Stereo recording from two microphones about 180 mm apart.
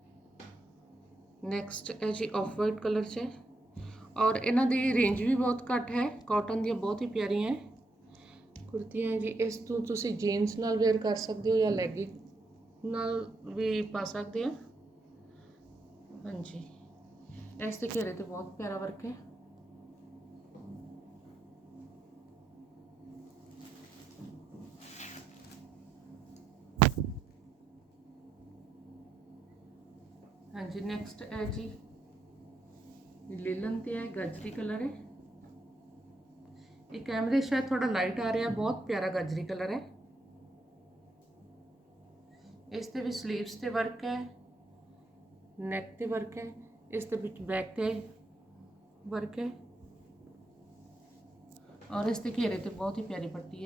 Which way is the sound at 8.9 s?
10° right (ahead or behind).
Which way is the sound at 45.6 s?
10° right (ahead or behind).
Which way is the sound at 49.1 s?
5° right (ahead or behind).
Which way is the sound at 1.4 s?
5° left (ahead or behind).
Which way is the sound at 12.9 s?
5° right (ahead or behind).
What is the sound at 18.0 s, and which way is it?
A woman's voice, 15° left (ahead or behind).